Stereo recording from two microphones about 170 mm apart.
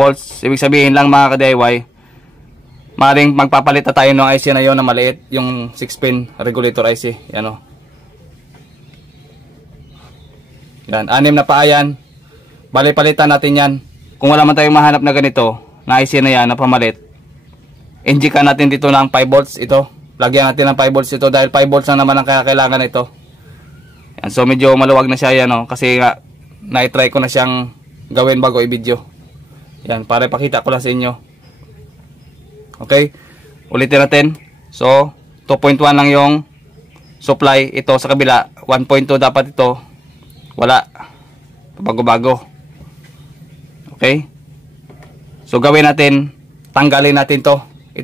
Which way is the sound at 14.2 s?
10° left (ahead or behind).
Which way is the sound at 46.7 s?
10° right (ahead or behind).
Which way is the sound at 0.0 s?
5° left (ahead or behind).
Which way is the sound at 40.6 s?
Centre (ahead or behind).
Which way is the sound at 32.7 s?
20° right (ahead or behind).